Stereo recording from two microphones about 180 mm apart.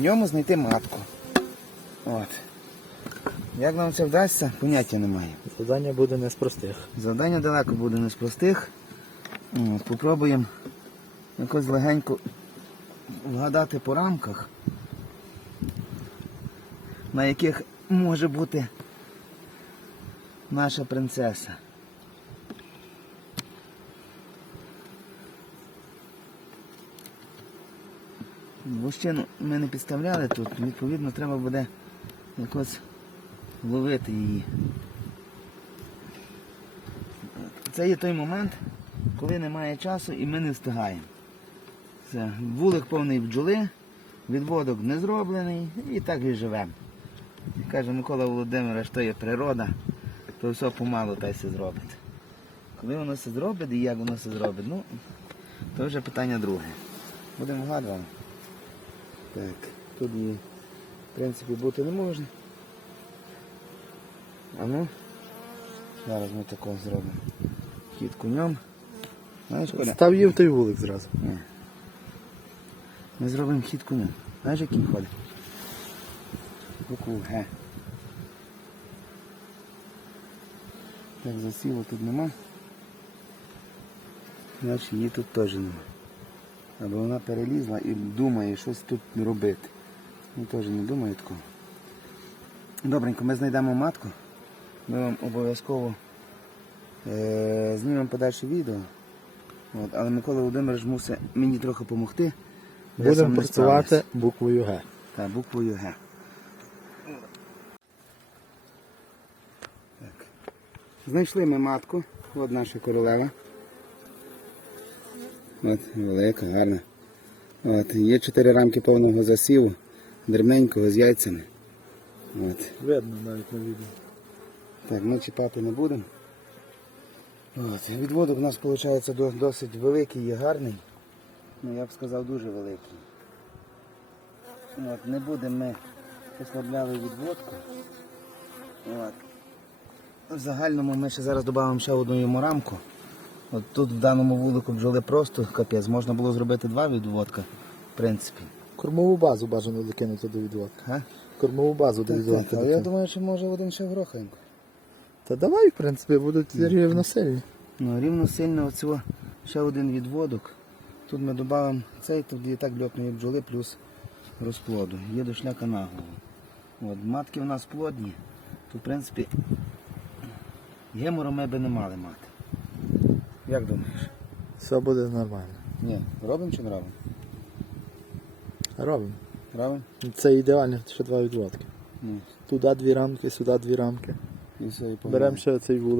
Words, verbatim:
В ньому знайти матку. От. Як нам це вдасться, поняття немає. Завдання буде не з простих. Завдання далеко буде не з простих. От. Попробуємо якось легенько вгадати по рамках, на яких може бути наша принцеса. Вощину ми не підставляли тут, відповідно треба буде якось ловити її. Це є той момент, коли немає часу і ми не встигаємо. Це вулик повний бджоли, відводок не зроблений і так і живемо. Каже Микола Володимирович, що є природа, то все помалу та й все зробить. Коли воно все зробить і як воно все зробить, ну, то вже питання друге. Будемо вгадувати. Так, тут її, в принципі, бути не можна. А ну, зараз ми такого зробимо. Хід конем. Знаєш, Коля? Став її в той вулик зразу. Ні. Ми зробимо хід конем. Знаєш, як кінь ходить? Букву Г. Так, засіло тут нема. Значить, її тут теж нема. Або вона перелізла і думає щось тут робити. Ну теж не думає такого. Добренько, ми знайдемо матку. Ми вам обов'язково е знімемо подальше відео. От, але Микола Володимирович мусить мені трохи допомогти. Будемо працювати буквою Г. Так, буквою Г. Так. Знайшли ми матку. От наша королева. От, велика, гарна. От, є чотири рамки повного засіву, дрібненького з яйцями. От. Видно навіть на відео. Так, ми чіпати не будемо. От, відводок у нас виходить досить великий і гарний. Ну, я б сказав, дуже великий. От, не будемо ми послабляли відводку. От. В загальному ми ще зараз додамо ще одну йому рамку. От тут в даному вулику бджоли просто капець. Можна було зробити два відводка, в принципі. Кормову базу бажано докинути до відводка. А? Кормову базу до відводка. Так, так, але я думаю, що може один ще грохаємо. Та давай, в принципі, будуть рівносильні. Ну, рівносильно оцього ще один відводок. Тут ми додамо цей, тут є так льотної бджоли плюс розплоду. Є дошляка на голову. От, матки в нас плодні. Тут, в принципі, гемору ми би не мали мати. Як думаєш? Все буде нормально. Ні, робимо чи не робимо? Робимо. Робимо? Це ідеально, ще два відводки. Ні. Туди дві рамки, сюди дві рамки. І все, і беремо ще цей вулик.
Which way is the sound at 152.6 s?
25° left (ahead or behind).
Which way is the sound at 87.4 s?
Centre (ahead or behind).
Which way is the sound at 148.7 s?
25° right (ahead or behind).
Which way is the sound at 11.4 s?
20° left (ahead or behind).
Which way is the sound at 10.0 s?
25° left (ahead or behind).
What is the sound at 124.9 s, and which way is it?
Speech, 55° left (ahead or behind).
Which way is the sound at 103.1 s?
10° right (ahead or behind).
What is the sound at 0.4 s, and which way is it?
Speech, 15° left (ahead or behind).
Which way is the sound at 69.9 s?
5° right (ahead or behind).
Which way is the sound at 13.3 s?
35° left (ahead or behind).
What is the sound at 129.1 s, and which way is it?
Speech, 15° left (ahead or behind).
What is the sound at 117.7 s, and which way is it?
Speech, 65° left (ahead or behind).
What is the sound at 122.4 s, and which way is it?
Speech, 60° left (ahead or behind).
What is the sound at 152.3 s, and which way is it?
Speech, 40° left (ahead or behind).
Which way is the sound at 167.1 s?
10° left (ahead or behind).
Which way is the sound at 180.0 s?
30° right (ahead or behind).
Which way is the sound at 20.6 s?
25° left (ahead or behind).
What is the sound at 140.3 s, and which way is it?
Speech, 25° right (ahead or behind).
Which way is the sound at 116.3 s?
70° left (ahead or behind).